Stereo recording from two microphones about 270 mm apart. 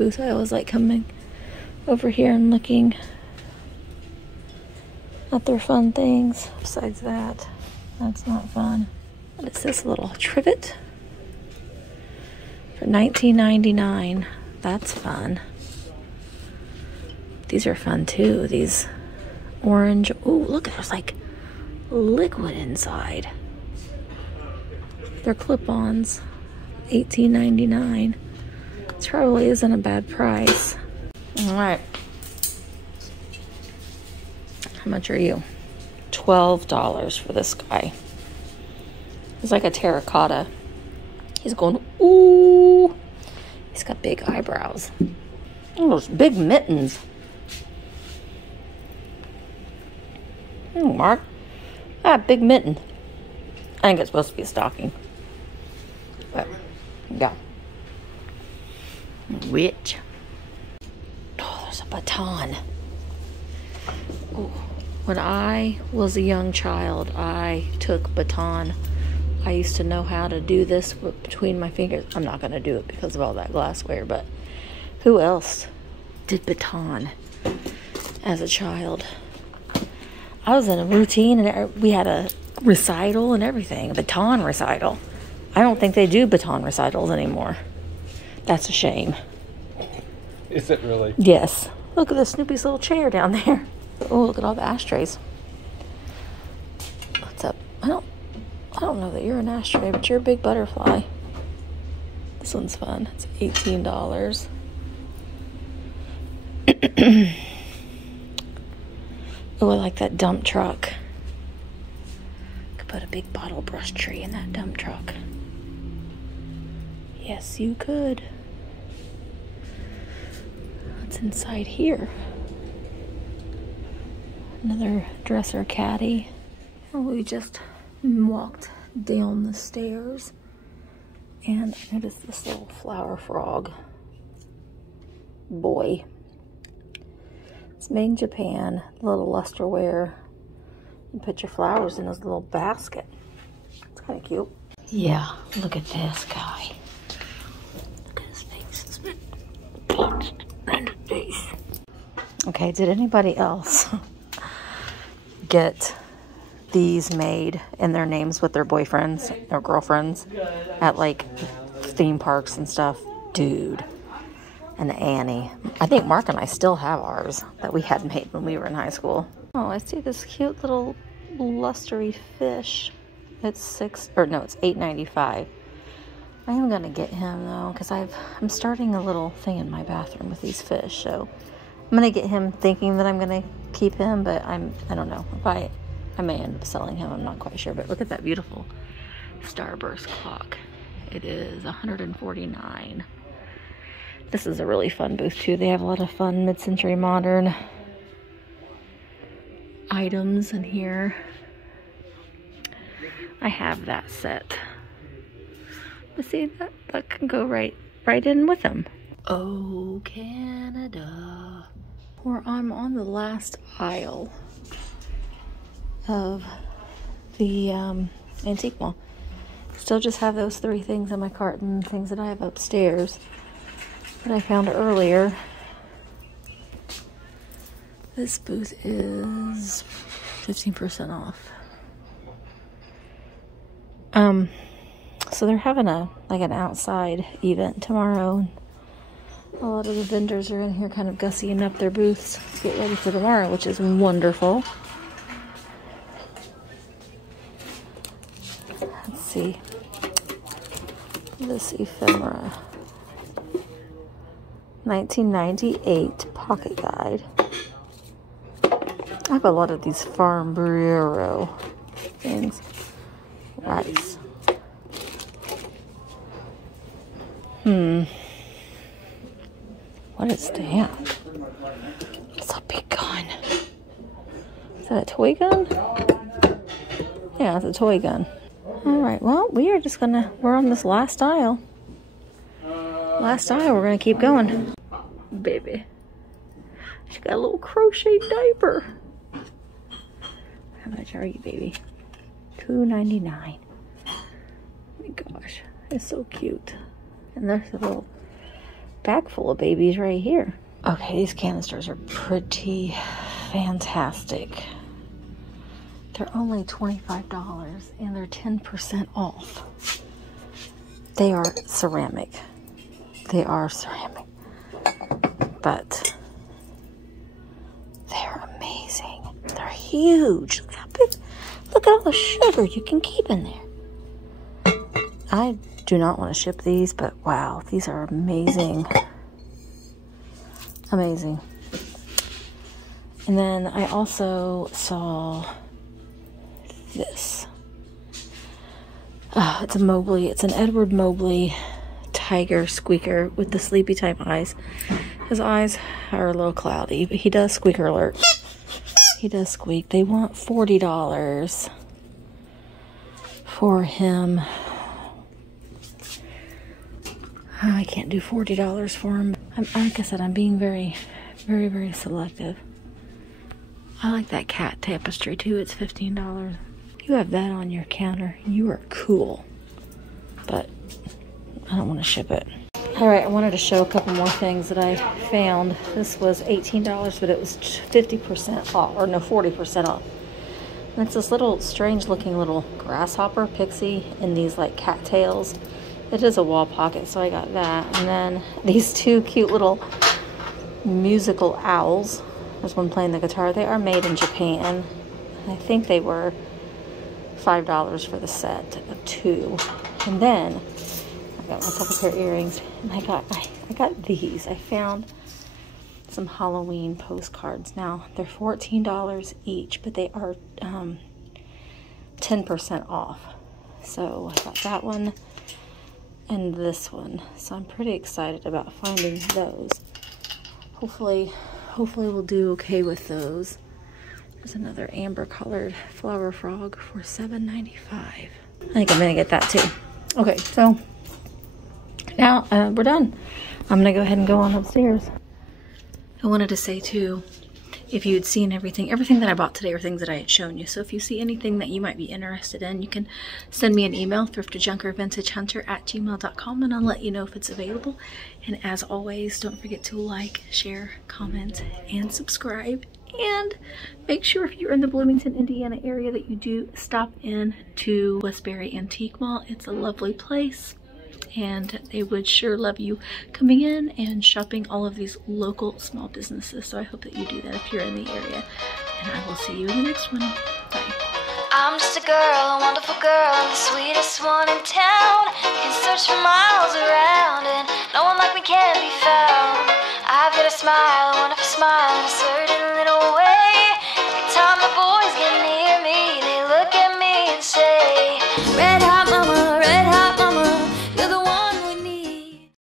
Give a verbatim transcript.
So I was like coming over here and looking at their fun things. Besides that, that's not fun. What is this little trivet? For nineteen ninety-nine. That's fun. These are fun too. These orange. Oh, look, there's like liquid inside. They're clip-ons. eighteen ninety-nine. This probably isn't a bad price. All right. How much are you? twelve dollars for this guy. He's like a terracotta. He's going, ooh. He's got big eyebrows. Oh, those big mittens. Oh, Mark. Ah, big mitten. I think it's supposed to be a stocking. But, yeah. Rich. Oh, there's a baton. Oh, when I was a young child, I took baton. I used to know how to do this between my fingers. I'm not going to do it because of all that glassware, but who else did baton as a child? I was in a routine, and we had a recital and everything, a baton recital. I don't think they do baton recitals anymore. That's a shame. Is it really? Yes. Look at the Snoopy's little chair down there. Oh, look at all the ashtrays. What's up? I don't I don't know that you're an ashtray, but you're a big butterfly. This one's fun. It's eighteen dollars. Oh, I like that dump truck. Could put a big bottle brush tree in that dump truck. Yes, you could. What's inside here? Another dresser caddy. Oh, we just walked down the stairs and I noticed this little flower frog boy. It's made in Japan. Little lusterware. You put your flowers in this little basket. It's kind of cute. Yeah, look at this guy. Look at his face. It's been punched in the face. Okay, did anybody else get these made and their names with their boyfriends or girlfriends at like theme parks and stuff? Dude. And Annie. I think Mark and I still have ours that we had made when we were in high school. Oh, I see this cute little lustery fish. It's six, or no, it's eight ninety-five. I am gonna get him though, because I've I'm starting a little thing in my bathroom with these fish, so I'm gonna get him thinking that I'm gonna keep him, but I'm I don't know if I I may end up selling him. I'm not quite sure. But look at that beautiful starburst clock. It is one hundred forty-nine. This is a really fun booth too. They have a lot of fun mid-century modern items in here. I have that set. But see, that, that can go right right in with them. Oh, Canada. Or I'm on the last aisle of the um, antique mall. Still just have those three things in my cart and things that I have upstairs that I found earlier. This booth is fifteen percent off. Um, so they're having a like an outside event tomorrow. A lot of the vendors are in here kind of gussying up their booths to get ready for tomorrow, which is wonderful. Let's see. This ephemera. nineteen ninety-eight pocket guide. I have a lot of these Farm Bureau things. Rice. Hmm. What is that? It's a big gun. Is that a toy gun? Yeah, it's a toy gun. Alright, well, we are just gonna, we're on this last aisle. Last aisle, we're gonna keep going. Baby. She got a little crochet diaper. How much are you, baby? two ninety-nine. Oh my gosh, it's so cute. And there's a little bag full of babies right here. Okay, these canisters are pretty fantastic. They're only twenty-five dollars and they're ten percent off. They are ceramic. They are ceramic. But they're amazing. They're huge. Look how big. Look at all the sugar you can keep in there. I do not want to ship these, but wow, these are amazing. Amazing. And then I also saw this. Oh, it's a Mobley. It's an Edward Mobley tiger squeaker with the sleepy type eyes. His eyes are a little cloudy, but he does squeaker alert. He does squeak. They want forty dollars for him. I can't do forty dollars for him. I'm, like I said, I'm being very, very, very selective. I like that cat tapestry too. It's fifteen dollars. You have that on your counter. You are cool. But I don't want to ship it. Alright, I wanted to show a couple more things that I found. This was eighteen dollars, but it was fifty percent off, or no, forty percent off. And it's this little strange looking little grasshopper pixie in these like cattails. It is a wall pocket, so I got that. And then these two cute little musical owls. There's one playing the guitar. They are made in Japan. I think they were five dollars for the set of two. And then I got myself a pair of earrings, and I got I, I got these. I found some Halloween postcards. Now they're fourteen dollars each, but they are um, ten percent off. So I got that one and this one. So I'm pretty excited about finding those. Hopefully, hopefully we'll do okay with those. There's another amber colored flower frog for seven ninety-five. I think I'm gonna get that too. Okay, so now uh, we're done. I'm gonna go ahead and go on upstairs. I wanted to say too, if you had seen everything, everything that I bought today are things that I had shown you. So if you see anything that you might be interested in, you can send me an email, thrifted junker vintage hunter at gmail dot com, and I'll let you know if it's available. And as always, don't forget to like, share, comment, and subscribe. And make sure if you're in the Bloomington, Indiana area that you do stop in to Westbury Antique Mall. It's a lovely place, and they would sure love you coming in and shopping all of these local small businesses. So I hope that you do that if you're in the area. And I will see you in the next one. Bye. I'm just a girl, a wonderful girl, I'm the sweetest one in town. Can search for miles around and no one like me can be found. I've got a smile, a wonderful smile in a certain little way. Every time the boys get near me, they look at me and say, Red hot mama, red hot mama, you're the one we need.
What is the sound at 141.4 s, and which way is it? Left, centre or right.
Speech, centre.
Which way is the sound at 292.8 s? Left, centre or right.
Centre.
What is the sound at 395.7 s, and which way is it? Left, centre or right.
Speech, centre.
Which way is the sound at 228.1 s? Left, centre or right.
Centre.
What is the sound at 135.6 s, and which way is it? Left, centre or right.
A woman's voice, centre.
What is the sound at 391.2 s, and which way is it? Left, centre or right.
Speech, centre.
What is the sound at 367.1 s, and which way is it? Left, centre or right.
Speech, centre.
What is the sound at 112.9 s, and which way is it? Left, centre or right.
Speech, centre.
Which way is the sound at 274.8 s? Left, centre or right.
Centre.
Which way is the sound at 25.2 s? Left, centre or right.
Centre.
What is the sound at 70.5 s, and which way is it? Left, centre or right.
Speech, centre.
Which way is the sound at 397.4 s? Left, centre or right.
Centre.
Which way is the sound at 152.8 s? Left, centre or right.
Centre.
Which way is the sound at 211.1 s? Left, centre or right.
Centre.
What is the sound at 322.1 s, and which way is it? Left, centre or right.
Speech, left.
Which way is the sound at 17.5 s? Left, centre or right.
Centre.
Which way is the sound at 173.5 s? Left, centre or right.
Centre.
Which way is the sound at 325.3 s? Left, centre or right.
Centre.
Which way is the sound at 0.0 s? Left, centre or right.
Centre.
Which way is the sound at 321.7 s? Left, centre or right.
Centre.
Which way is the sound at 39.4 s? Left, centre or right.
Centre.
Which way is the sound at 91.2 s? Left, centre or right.
Centre.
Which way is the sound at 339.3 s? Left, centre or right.
Centre.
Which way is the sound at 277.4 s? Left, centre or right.
Centre.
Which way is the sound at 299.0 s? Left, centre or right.
Centre.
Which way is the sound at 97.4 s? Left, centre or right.
Centre.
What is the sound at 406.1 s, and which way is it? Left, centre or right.
Speech, centre.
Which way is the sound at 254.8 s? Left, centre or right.
Centre.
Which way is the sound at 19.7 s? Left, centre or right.
Centre.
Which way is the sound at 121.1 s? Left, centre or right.
Centre.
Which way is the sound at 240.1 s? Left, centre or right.
Centre.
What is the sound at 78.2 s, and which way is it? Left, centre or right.
Speech, centre.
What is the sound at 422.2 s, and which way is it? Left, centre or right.
Speech, centre.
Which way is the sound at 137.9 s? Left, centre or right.
Centre.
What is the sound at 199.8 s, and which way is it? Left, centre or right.
Speech, centre.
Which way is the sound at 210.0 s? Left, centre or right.
Centre.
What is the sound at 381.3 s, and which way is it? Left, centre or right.
Speech, centre.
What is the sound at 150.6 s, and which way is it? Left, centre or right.
Whispering, right.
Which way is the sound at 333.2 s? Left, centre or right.
Centre.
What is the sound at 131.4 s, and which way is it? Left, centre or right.
Speech, centre.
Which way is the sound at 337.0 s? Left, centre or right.
Centre.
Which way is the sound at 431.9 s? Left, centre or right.
Centre.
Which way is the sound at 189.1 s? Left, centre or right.
Centre.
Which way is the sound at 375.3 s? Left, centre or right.
Centre.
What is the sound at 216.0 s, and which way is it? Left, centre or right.
A woman's voice, centre.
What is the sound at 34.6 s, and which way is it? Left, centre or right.
Speech, centre.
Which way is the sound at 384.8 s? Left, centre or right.
Centre.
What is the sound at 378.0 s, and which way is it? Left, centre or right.
A woman's voice, centre.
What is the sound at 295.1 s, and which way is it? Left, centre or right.
Speech, centre.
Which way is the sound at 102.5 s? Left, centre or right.
Centre.